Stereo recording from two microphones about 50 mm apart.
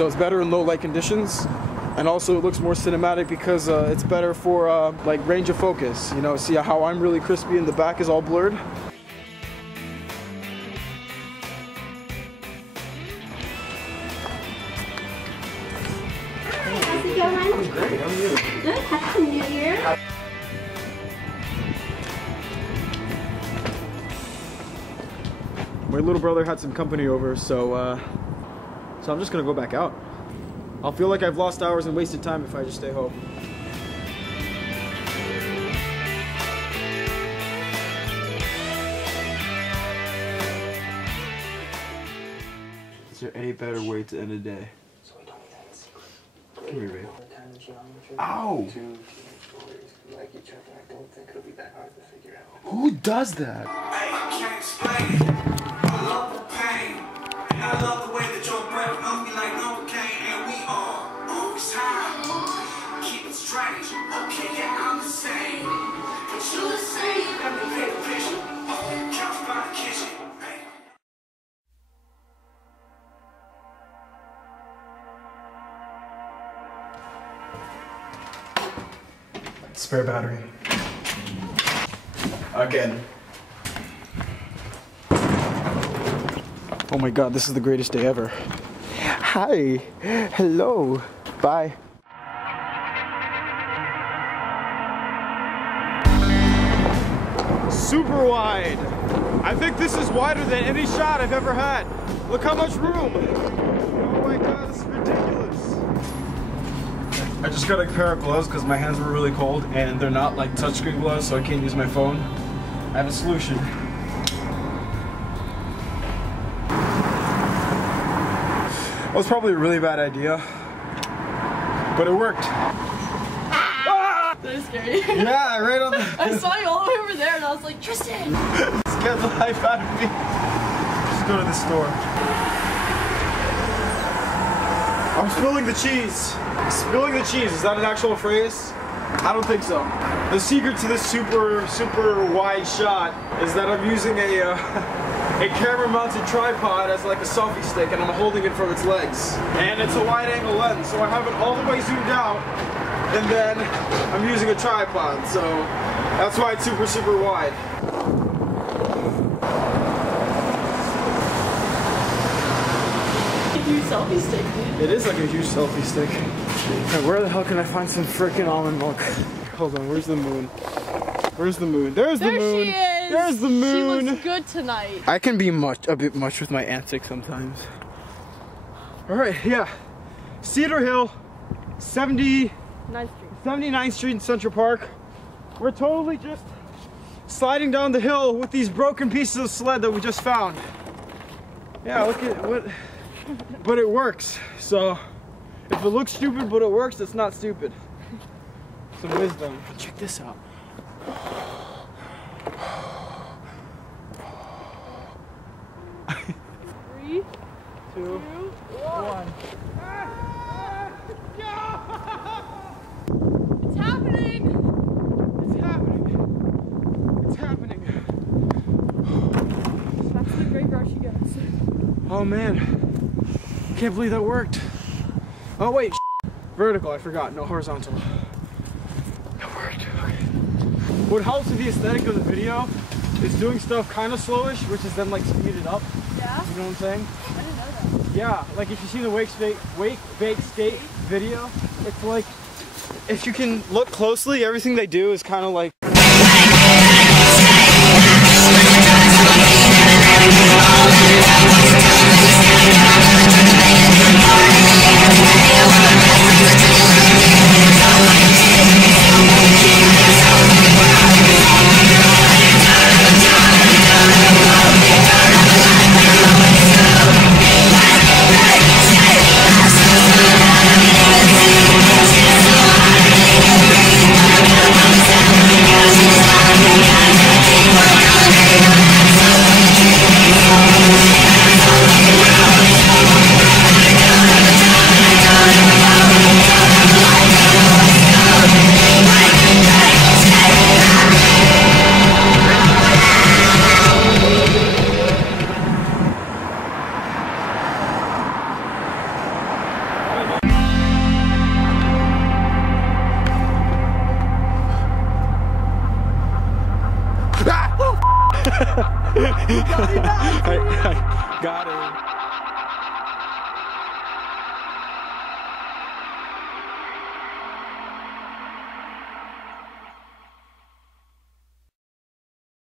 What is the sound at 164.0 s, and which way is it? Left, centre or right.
Speech, centre.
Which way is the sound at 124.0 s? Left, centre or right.
Centre.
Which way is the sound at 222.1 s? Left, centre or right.
Centre.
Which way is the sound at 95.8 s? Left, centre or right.
Centre.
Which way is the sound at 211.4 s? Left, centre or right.
Centre.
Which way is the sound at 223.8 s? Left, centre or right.
Centre.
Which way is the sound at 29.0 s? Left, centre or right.
Centre.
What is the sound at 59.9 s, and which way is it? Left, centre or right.
Music, centre.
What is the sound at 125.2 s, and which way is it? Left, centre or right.
Speech, left.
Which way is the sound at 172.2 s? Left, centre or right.
Right.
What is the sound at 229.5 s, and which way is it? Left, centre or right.
Whispering, left.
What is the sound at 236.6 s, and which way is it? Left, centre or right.
Speech, centre.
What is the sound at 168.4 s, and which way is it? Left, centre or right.
Speech, left.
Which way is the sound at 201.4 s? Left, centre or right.
Centre.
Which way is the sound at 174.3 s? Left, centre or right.
Right.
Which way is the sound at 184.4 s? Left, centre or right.
Centre.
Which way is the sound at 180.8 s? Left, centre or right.
Centre.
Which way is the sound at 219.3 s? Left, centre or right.
Right.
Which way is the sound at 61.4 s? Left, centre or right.
Centre.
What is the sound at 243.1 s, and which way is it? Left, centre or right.
Speech, centre.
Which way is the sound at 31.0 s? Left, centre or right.
Centre.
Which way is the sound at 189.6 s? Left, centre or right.
Centre.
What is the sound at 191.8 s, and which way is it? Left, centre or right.
A man's voice, centre.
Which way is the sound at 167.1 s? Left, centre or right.
Left.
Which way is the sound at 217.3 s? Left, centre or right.
Centre.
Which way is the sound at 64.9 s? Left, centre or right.
Centre.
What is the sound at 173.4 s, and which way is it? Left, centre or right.
Speech, right.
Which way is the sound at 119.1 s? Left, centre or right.
Left.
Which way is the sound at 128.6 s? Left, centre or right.
Centre.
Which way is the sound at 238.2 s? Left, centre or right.
Centre.